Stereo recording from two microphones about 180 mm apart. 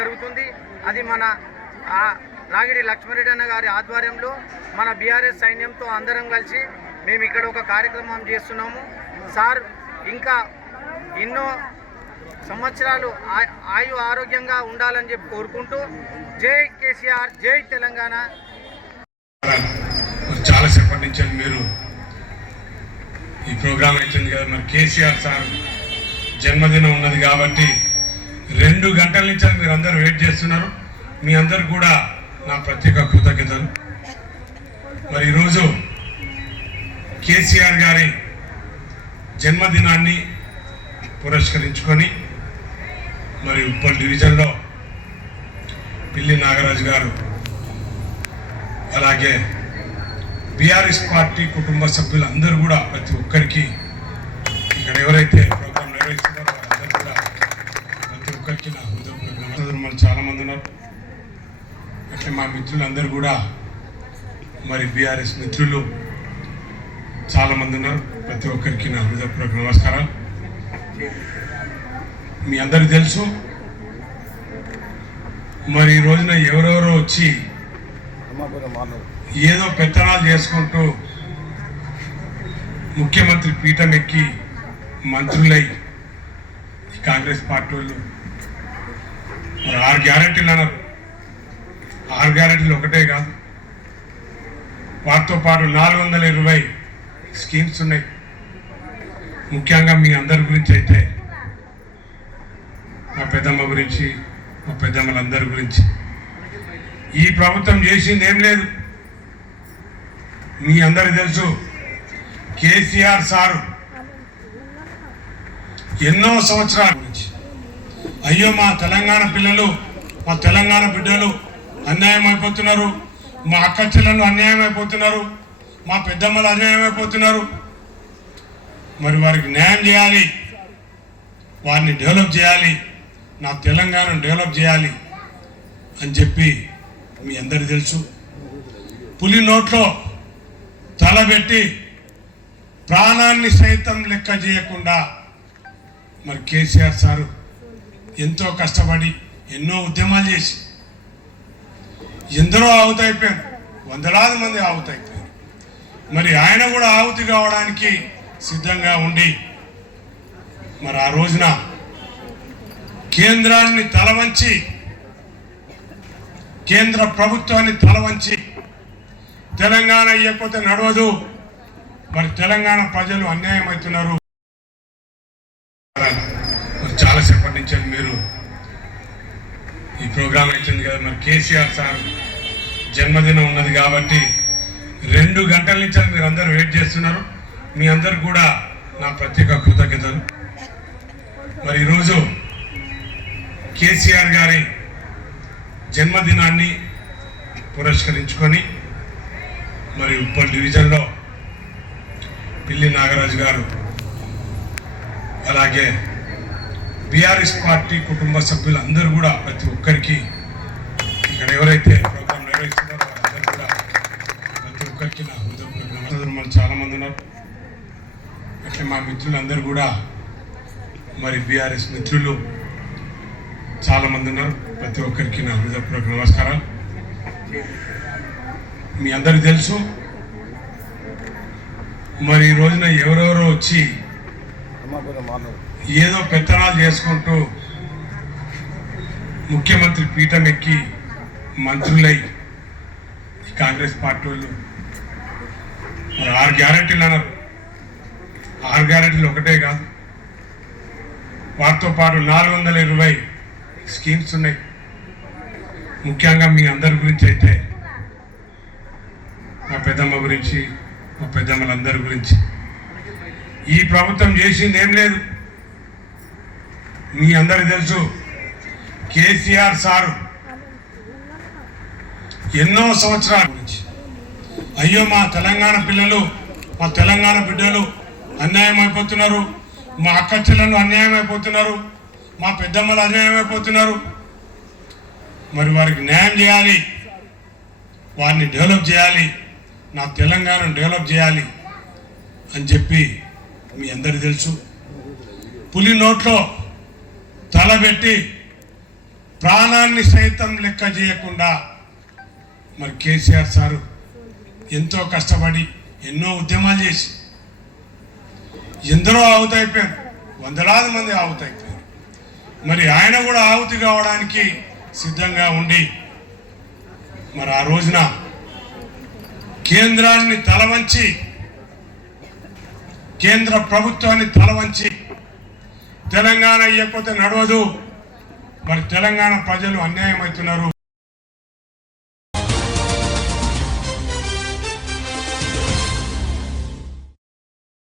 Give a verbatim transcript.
జరుగుతుంది. అది మన నాగిడి లక్ష్మారెడ్డి అన్న గారి ఆధ్వర్యంలో మన బీఆర్ఎస్ సైన్యంతో అందరం కలిసి మేము ఇక్కడ ఒక కార్యక్రమం చేస్తున్నాము. సార్ ఇంకా ఎన్నో సంవత్సరాలు ఆయు ఆరోగ్యంగా ఉండాలని చెప్పి కోరుకుంటూ జై కేసీఆర్, జై తెలంగాణ. చాలా సేపటి నుంచి మీరు ఈ ప్రోగ్రాం వచ్చింది కదా, మరి కేసీఆర్ సార్ జన్మదినం ఉన్నది కాబట్టి రెండు గంటల నుంచి మీరు అందరూ వెయిట్ చేస్తున్నారు. మీ అందరు కూడా నా ప్రత్యేక కృతజ్ఞతలు. మరి ఈరోజు కేసీఆర్ గారి జన్మదినాన్ని పురస్కరించుకొని మరి ఉప్పల్ డివిజన్లో పిల్లి నాగరాజు గారు అలాగే బీఆర్ఎస్ పార్టీ కుటుంబ సభ్యులందరూ కూడా ప్రతి ఒక్కరికి ఇక్కడ ఎవరైతే ప్రోగ్రాం నిర్వహిస్తున్నారో వాళ్ళందరూ కూడా ప్రతి ఒక్కరికి నా హృదయపూర్వక మన చాలామంది ఉన్నారు. అట్లే మా మిత్రులందరూ కూడా మరి బీఆర్ఎస్ మిత్రులు చాలామంది ఉన్నారు. ప్రతి ఒక్కరికి నా హృదయపూర్వక నమస్కారాలు. మీ అందరికి తెలుసు మరి ఈ రోజున ఎవరెవరో వచ్చి ఏదో పెత్తనాలు చేసుకుంటూ ముఖ్యమంత్రి పీఠం ఎక్కి మంత్రులై కాంగ్రెస్ పార్టీ వాళ్ళు మరి ఆరు గ్యారెంటీలు అన్నారు. ఆరు గ్యారెంటీలు ఒకటే కాదు, వాటితో పాటు నాలుగు వందల ఇరవై స్కీమ్స్ ఉన్నాయి. ముఖ్యంగా మీ అందరి గురించి అయితే మా పెద్దమ్మ గురించి, మా పెద్దమ్మలందరి గురించి ఈ ప్రభుత్వం చేసింది ఏం లేదు. మీ అందరికి తెలుసు కేసీఆర్ సారు ఎన్నో సంవత్సరాల నుంచి అయ్యో మా తెలంగాణ పిల్లలు, మా తెలంగాణ బిడ్డలు అన్యాయం అయిపోతున్నారు, మా అక్క చెల్లెలు అన్యాయం అయిపోతున్నారు, మా పెద్దమ్మలు అన్యాయం అయిపోతున్నారు, మరి వారికి న్యాయం చేయాలి, వారిని డెవలప్ చేయాలి, నా తెలంగాణను డెవలప్ చేయాలి అని చెప్పి మీ అందరికి తెలుసు. పులి నోట్లో తలబెట్టి ప్రాణాన్ని సైతం లెక్క చేయకుండా మరి కేసీఆర్ సారు ఎంతో కష్టపడి ఎన్నో ఉద్యమాలు చేసి ఎందరో ఆహుతైపోయారు, వందలాది మంది ఆహుతైపోయారు. మరి ఆయన కూడా ఆహుతి కావడానికి సిద్ధంగా ఉండి మరి ఆ రోజున కేంద్రాన్ని తలవంచి కేంద్ర ప్రభుత్వాన్ని తలవంచి తెలంగాణ ఇవ్వకపోతే నడవదు, మరి తెలంగాణ ప్రజలు అన్యాయం అవుతున్నారు. చాలాసేపటి నుంచి మీరు ఈ ప్రోగ్రాం వచ్చింది కదా, మరి కేసీఆర్ సార్ జన్మదినం ఉన్నది కాబట్టి రెండు గంటల నుంచి మీరు అందరూ వెయిట్ చేస్తున్నారు. మీ అందరు కూడా నా ప్రత్యేక కృతజ్ఞతలు. మరి ఈరోజు కేసీఆర్ గారి జన్మదినాన్ని పురస్కరించుకొని మరి ఉప్పల్ డివిజన్లో పిల్లి నాగరాజు గారు అలాగే బీఆర్ఎస్ పార్టీ కుటుంబ సభ్యులందరూ కూడా ప్రతి ఒక్కరికి ఇక్కడ ఎవరైతే ప్రోగ్రాం నిర్వహిస్తున్నారో అందరూ కూడా ప్రతి ఒక్కరికి నా హృదయపూర్వక చాలామంది ఉన్నారు. అట్లా మా మిత్రులందరూ కూడా మరి బీఆర్ఎస్ మిత్రులు చాలామంది ఉన్నారు. ప్రతి ఒక్కరికి నా హృదయపూర్వక నమస్కారాలు. మీ అందరికి తెలుసు మరి ఈ రోజున ఎవరెవరో వచ్చి ఏదో పెత్తనాలు చేసుకుంటూ ముఖ్యమంత్రి పీఠం ఎక్కి మంత్రులై కాంగ్రెస్ పార్టీ వాళ్ళు మరి ఆరు గ్యారెంటీలు అన్నారు. ఆరు గ్యారెంటీలు ఒకటే కాదు, వాటితో పాటు నాలుగు వందల ఇరవై స్కీమ్స్ ఉన్నాయి. ముఖ్యంగా మీ అందరి గురించి అయితే మా పెద్దమ్మ గురించి మా పెద్దమ్మలందరి గురించి ఈ ప్రభుత్వం చేసింది ఏం లేదు. మీ అందరికి తెలుసు కేసీఆర్ సారు ఎన్నో సంవత్సరాల నుంచి అయ్యో మా తెలంగాణ పిల్లలు మా తెలంగాణ బిడ్డలు అన్యాయం అయిపోతున్నారు, మా అక్క చెల్లెలు అన్యాయం అయిపోతున్నారు, మా పెద్దమ్మలు అన్యాయం అయిపోతున్నారు, మరి వారికి న్యాయం చేయాలి, వారిని డెవలప్ చేయాలి, నా తెలంగాణను డెవలప్ చేయాలి అని చెప్పి మీ అందరికీ తెలుసు. పులి నోట్లో తలబెట్టి ప్రాణాన్ని సైతం లెక్క చేయకుండా మరి కేసీఆర్ సారు ఎంతో కష్టపడి ఎన్నో ఉద్యమాలు చేసి ఎందరో ఆహుతి అయిపోయారు, వందలాది మంది ఆహుతి అయిపోయారు. మరి ఆయన కూడా ఆహుతి కావడానికి సిద్ధంగా ఉండి మరి ఆ రోజున కేంద్రాన్ని తలవంచి కేంద్ర ప్రభుత్వాన్ని తలవంచి తెలంగాణ ఇవ్వకపోతే నడవదు, మరి తెలంగాణ ప్రజలు అన్యాయం అవుతున్నారు,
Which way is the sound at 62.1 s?
75° right (ahead or behind).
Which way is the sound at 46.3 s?
90° right.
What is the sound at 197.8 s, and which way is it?
A man's voice, 90° right.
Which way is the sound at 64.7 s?
75° right (ahead or behind).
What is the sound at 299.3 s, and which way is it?
A man's voice, 65° right (ahead or behind).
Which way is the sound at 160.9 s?
70° right (ahead or behind).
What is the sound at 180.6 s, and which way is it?
A man's voice, 90° right.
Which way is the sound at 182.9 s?
90° right.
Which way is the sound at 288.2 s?
70° right (ahead or behind).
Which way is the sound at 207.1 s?
90° right.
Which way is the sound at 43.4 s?
90° right.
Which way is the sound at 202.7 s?
90° right.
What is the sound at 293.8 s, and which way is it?
A man's voice, 65° right (ahead or behind).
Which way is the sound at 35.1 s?
90° right.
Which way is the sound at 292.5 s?
65° right (ahead or behind).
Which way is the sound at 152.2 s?
70° right (ahead or behind).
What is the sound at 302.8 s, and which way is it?
A man's voice, 65° right (ahead or behind).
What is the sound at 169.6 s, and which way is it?
A man's voice, 70° right (ahead or behind).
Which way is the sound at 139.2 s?
70° right (ahead or behind).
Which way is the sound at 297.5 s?
70° right (ahead or behind).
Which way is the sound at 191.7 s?
90° right.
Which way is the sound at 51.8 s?
90° right.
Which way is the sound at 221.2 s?
75° right (ahead or behind).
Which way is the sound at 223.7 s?
80° right.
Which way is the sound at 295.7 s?
70° right (ahead or behind).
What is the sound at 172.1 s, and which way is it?
A man's voice, 70° right (ahead or behind).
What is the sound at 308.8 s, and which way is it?
A man's voice, 65° right (ahead or behind).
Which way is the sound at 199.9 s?
90° right.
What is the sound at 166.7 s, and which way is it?
A man's voice, 70° right (ahead or behind).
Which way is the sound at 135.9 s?
65° right (ahead or behind).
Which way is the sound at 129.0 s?
70° right (ahead or behind).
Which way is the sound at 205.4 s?
90° right.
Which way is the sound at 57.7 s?
75° right (ahead or behind).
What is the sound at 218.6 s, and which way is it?
A man's voice, 70° right (ahead or behind).